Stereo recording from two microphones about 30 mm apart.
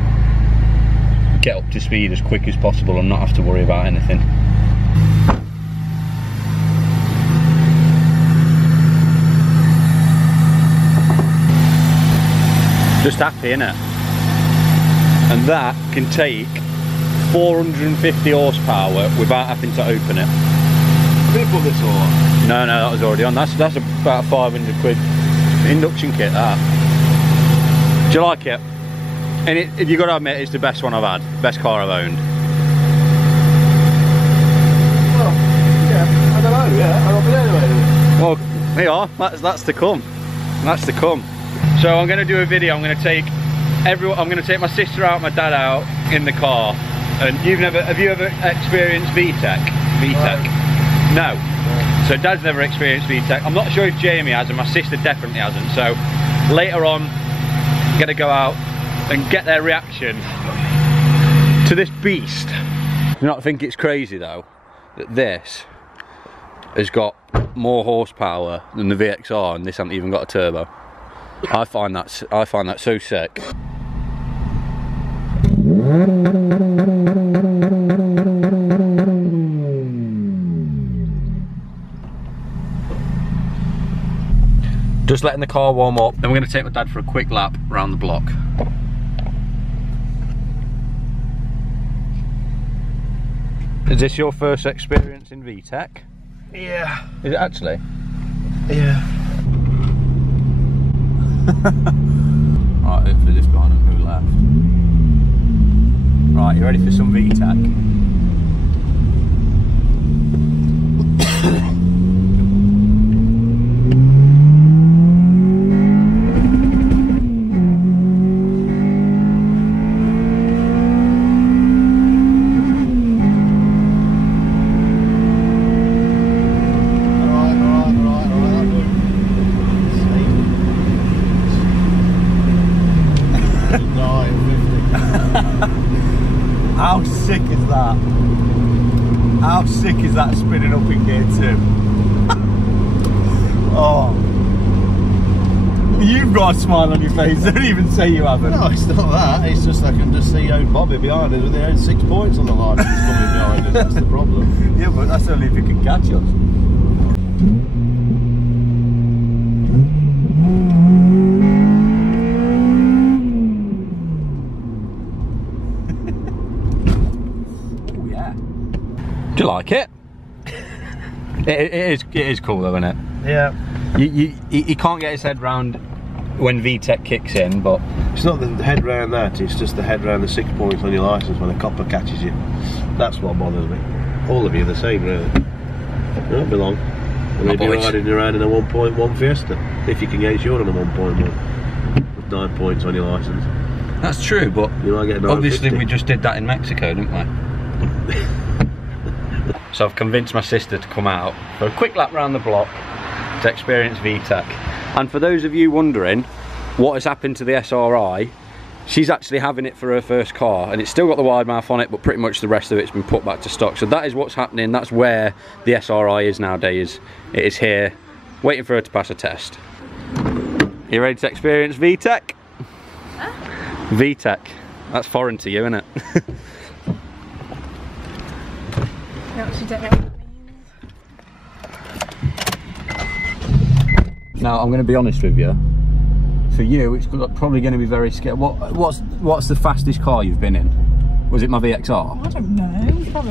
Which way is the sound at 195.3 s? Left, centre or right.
Centre.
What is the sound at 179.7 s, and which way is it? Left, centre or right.
Speech, centre.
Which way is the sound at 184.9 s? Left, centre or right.
Centre.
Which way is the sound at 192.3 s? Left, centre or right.
Left.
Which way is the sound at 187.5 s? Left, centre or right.
Centre.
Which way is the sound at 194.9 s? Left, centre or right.
Left.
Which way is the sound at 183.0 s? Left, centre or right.
Centre.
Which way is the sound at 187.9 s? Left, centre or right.
Left.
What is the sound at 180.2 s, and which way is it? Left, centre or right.
Speech, left.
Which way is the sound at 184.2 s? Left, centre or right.
Left.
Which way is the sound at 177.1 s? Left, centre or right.
Centre.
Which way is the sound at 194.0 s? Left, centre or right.
Centre.